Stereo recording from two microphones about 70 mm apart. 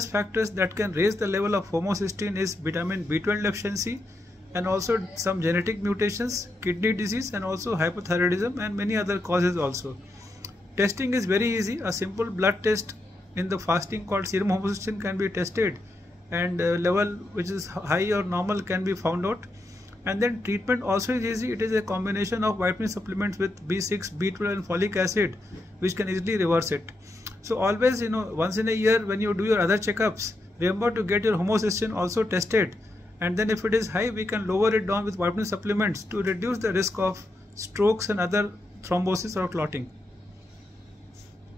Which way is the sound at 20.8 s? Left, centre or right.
Right.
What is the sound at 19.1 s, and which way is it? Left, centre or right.
Speech, right.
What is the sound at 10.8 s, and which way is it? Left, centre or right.
Speech, right.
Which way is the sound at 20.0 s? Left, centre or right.
Right.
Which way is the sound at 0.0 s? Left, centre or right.
Right.